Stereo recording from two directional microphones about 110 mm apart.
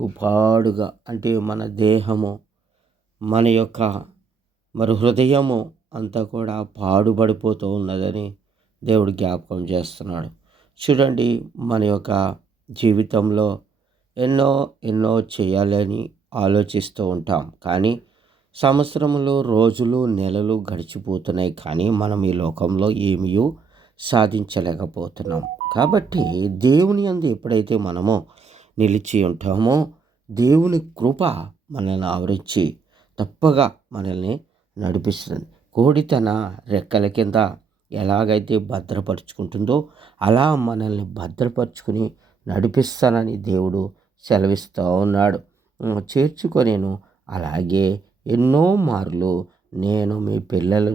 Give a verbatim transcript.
పాడుగా అంటే మన దేహము, మన యొక్క మరి హృదయము అంతా కూడా పాడుబడిపోతూ ఉన్నదని దేవుడు జ్ఞాపకం చేస్తున్నాడు. చూడండి, మన యొక్క జీవితంలో ఎన్నో ఎన్నో చేయాలని ఆలోచిస్తూ ఉంటాం. కానీ సంవత్సరములు, రోజులు, నెలలు గడిచిపోతున్నాయి. కానీ మనం ఈ లోకంలో ఏమీ సాధించలేకపోతున్నాం. కాబట్టి దేవుని యందు ఎప్పుడైతే మనము నిలిచి ఉంటామో దేవుని కృప మనల్ని ఆవరించి తప్పగా మనల్ని నడిపిస్తుంది. కోడి తన రెక్కల కింద ఎలాగైతే భద్రపరుచుకుంటుందో అలా మనల్ని భద్రపరుచుకుని నడిపిస్తానని దేవుడు సెలవిస్తూ ఉన్నాడు. చేర్చుకొనేను అలాగే ఎన్నో మార్లు నేను మీ పిల్లలు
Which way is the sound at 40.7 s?
45° right (ahead or behind).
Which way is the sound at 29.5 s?
40° right (ahead or behind).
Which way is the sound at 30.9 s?
45° right (ahead or behind).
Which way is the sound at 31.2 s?
65° right (ahead or behind).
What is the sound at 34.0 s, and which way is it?
Speech, 50° right (ahead or behind).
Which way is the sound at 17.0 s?
50° right (ahead or behind).